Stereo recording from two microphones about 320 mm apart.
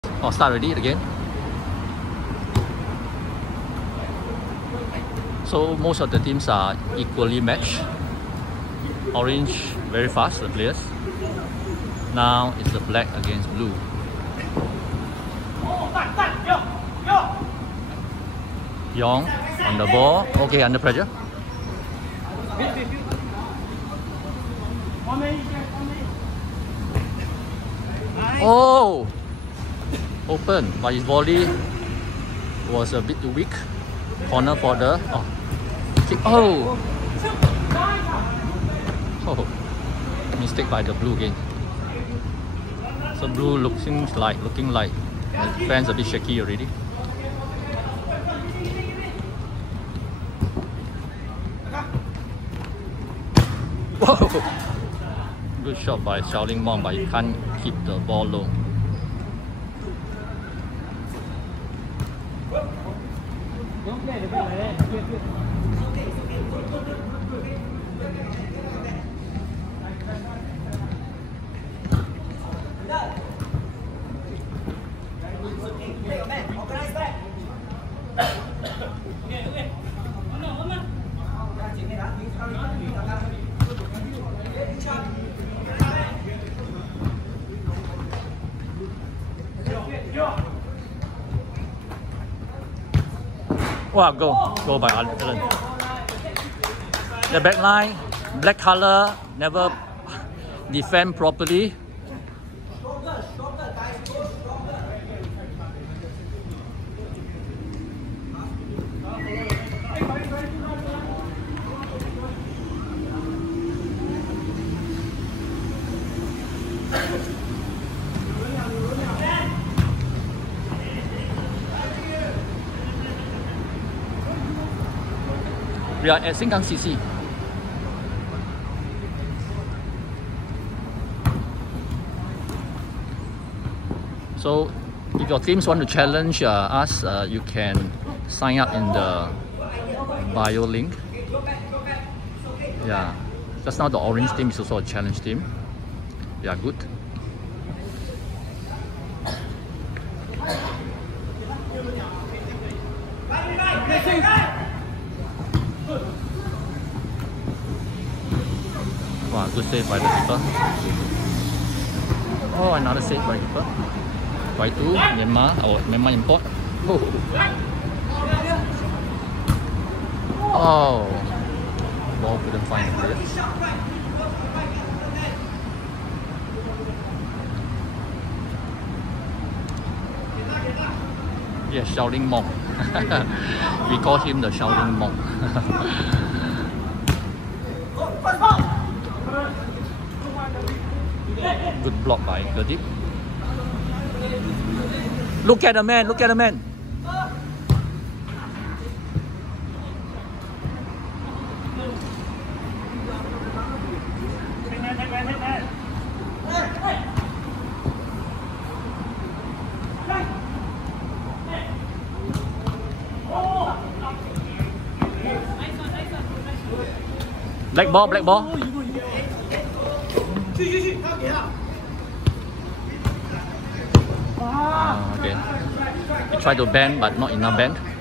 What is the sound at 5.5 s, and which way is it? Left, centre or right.
Speech, centre.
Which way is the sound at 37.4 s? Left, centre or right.
Centre.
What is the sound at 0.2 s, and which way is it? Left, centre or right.
Speech, centre.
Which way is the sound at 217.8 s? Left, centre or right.
Centre.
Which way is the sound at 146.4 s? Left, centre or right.
Centre.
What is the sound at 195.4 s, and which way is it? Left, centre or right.
Speech, centre.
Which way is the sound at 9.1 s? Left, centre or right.
Centre.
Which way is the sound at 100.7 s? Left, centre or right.
Centre.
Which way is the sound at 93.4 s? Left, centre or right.
Centre.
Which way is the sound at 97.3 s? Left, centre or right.
Centre.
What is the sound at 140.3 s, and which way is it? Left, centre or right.
Speech, centre.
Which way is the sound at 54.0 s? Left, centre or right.
Centre.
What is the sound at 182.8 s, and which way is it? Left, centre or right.
Speech, centre.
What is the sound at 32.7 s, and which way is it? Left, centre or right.
Speech, centre.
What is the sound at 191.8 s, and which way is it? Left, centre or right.
Speech, centre.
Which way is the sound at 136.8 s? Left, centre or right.
Centre.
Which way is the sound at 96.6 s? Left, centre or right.
Right.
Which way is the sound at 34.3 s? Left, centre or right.
Centre.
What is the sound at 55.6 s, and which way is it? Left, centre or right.
Speech, centre.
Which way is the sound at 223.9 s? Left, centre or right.
Centre.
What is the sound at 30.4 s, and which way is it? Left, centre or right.
Speech, centre.